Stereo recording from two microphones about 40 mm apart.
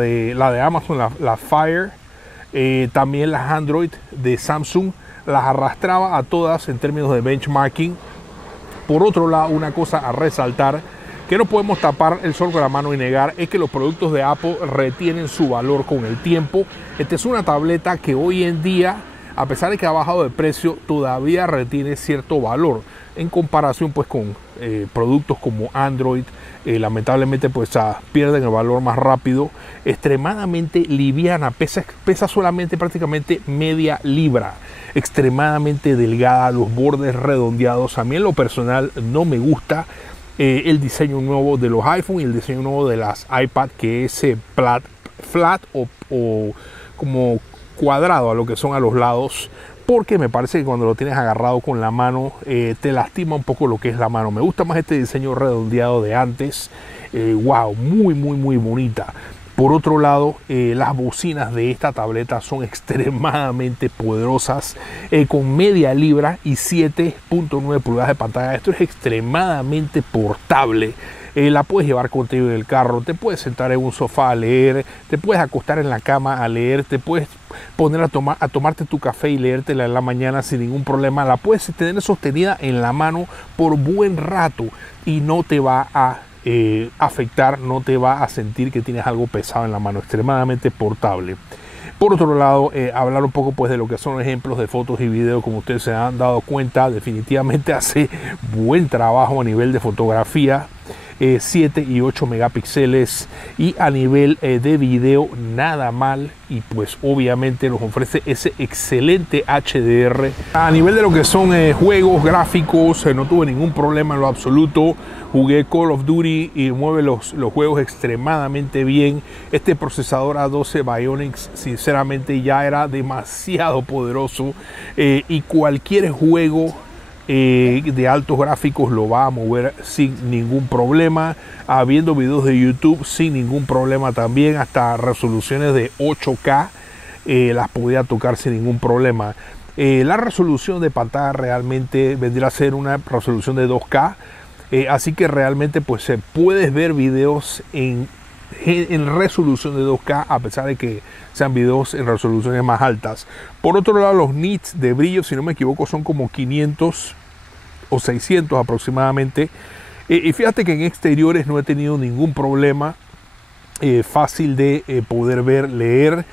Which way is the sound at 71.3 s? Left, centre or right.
Centre.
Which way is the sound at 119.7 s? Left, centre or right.
Centre.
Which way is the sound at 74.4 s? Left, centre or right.
Centre.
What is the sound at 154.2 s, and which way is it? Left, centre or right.
Speech, centre.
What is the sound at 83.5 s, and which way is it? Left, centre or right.
Speech, left.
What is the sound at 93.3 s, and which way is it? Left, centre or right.
Speech, centre.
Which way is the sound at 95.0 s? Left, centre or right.
Centre.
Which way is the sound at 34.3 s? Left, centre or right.
Centre.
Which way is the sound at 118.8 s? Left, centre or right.
Centre.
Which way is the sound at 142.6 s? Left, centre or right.
Centre.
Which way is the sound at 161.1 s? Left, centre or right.
Centre.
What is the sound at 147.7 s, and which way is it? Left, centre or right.
Speech, centre.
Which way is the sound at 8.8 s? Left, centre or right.
Centre.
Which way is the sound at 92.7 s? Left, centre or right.
Centre.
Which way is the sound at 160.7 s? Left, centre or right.
Centre.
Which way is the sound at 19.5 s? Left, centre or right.
Left.